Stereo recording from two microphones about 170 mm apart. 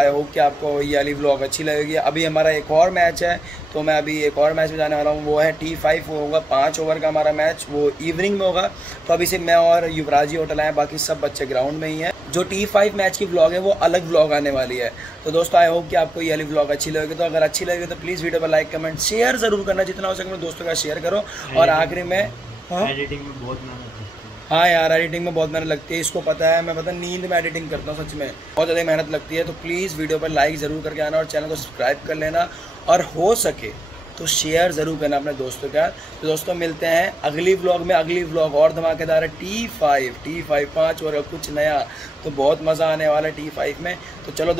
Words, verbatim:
I hope कि आपको ये वाली व्लॉग अच्छी लगेगी। अभी हमारा एक और मैच है, तो मैं अभी एक और मैच में जाने वाला हूँ, वो है टी फाइव होगा, पाँच ओवर का हमारा मैच, वो इवनिंग में होगा। तो अभी से मैं और युवराजी होटल आए, बाकी सब बच्चे ग्राउंड में ही हैं। जो टी फाइव मैच की व्लॉग है वो अलग व्लॉग आने वाली है। तो दोस्तों आई होप कि आपको ये वाली व्लॉग अच्छी लगेगी। तो अगर अच्छी लगेगी तो प्लीज़ वीडियो पर लाइक कमेंट शेयर ज़रूर करना, जितना हो सके मेरे दोस्तों का शेयर करो। और आखिरी में एडिटिंग में बहुत मेहनत लगती है। हाँ यार, एडिटिंग में बहुत मेहनत लगती है, इसको पता है। मैं पता नींद में एडिटिंग करता हूँ, सच में बहुत ज़्यादा मेहनत लगती है। तो प्लीज़ वीडियो पर लाइक ज़रूर करके आना और चैनल को सब्सक्राइब कर लेना, और हो सके तो शेयर ज़रूर करना अपने दोस्तों के साथ। तो दोस्तों मिलते हैं अगली व्लॉग में। अगली व्लॉग और धमाकेदार है, टी फाइव टी फाइव पाँच और कुछ नया, तो बहुत मज़ा आने वाला है टी फाइव में। तो चलो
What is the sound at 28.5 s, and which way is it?
Speech, 5° left (ahead or behind).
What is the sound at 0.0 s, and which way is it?
A man's voice, 5° left (ahead or behind).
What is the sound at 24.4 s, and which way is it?
Speech, 5° left (ahead or behind).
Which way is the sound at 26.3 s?
15° right (ahead or behind).